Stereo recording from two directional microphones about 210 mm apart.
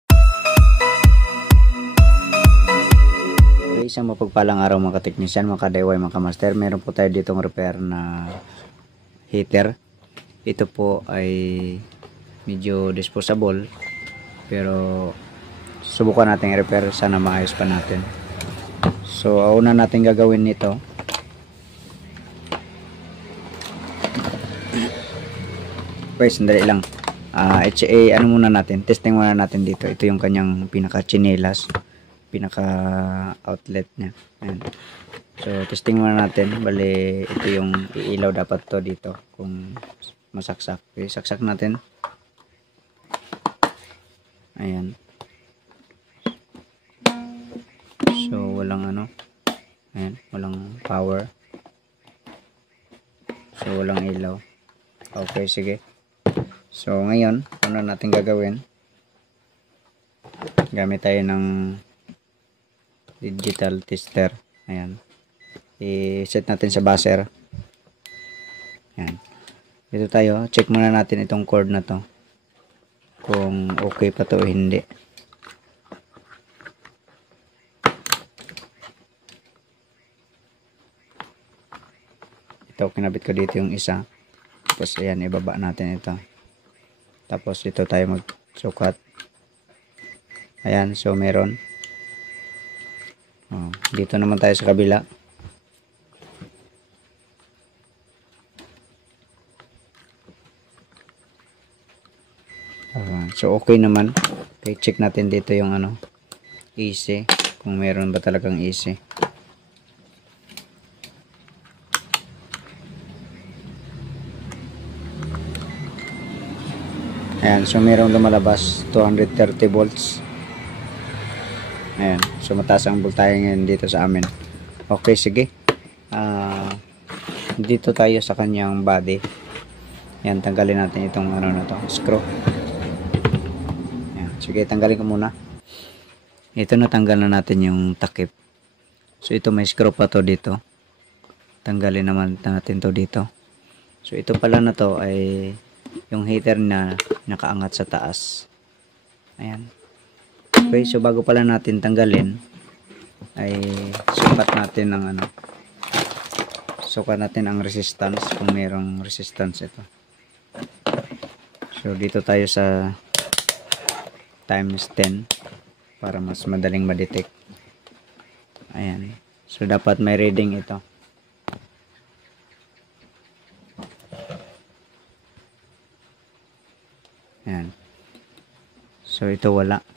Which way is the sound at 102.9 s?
30° right (ahead or behind).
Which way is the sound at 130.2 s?
30° right (ahead or behind).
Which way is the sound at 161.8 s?
35° right (ahead or behind).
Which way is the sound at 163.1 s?
10° right (ahead or behind).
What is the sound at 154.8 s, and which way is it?
Speech, 50° right (ahead or behind).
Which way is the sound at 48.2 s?
40° right (ahead or behind).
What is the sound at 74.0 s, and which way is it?
Speech, 35° right (ahead or behind).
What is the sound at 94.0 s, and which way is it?
Speech, 35° right (ahead or behind).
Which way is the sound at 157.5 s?
35° right (ahead or behind).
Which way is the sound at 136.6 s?
50° right (ahead or behind).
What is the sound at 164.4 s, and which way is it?
Speech, 35° right (ahead or behind).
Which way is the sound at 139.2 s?
55° right (ahead or behind).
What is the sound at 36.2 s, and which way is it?
Speech, 40° right (ahead or behind).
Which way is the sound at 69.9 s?
40° right (ahead or behind).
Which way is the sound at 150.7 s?
45° right (ahead or behind).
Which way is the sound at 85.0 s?
40° right (ahead or behind).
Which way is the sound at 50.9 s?
35° right (ahead or behind).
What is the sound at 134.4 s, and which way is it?
Speech, 25° right (ahead or behind).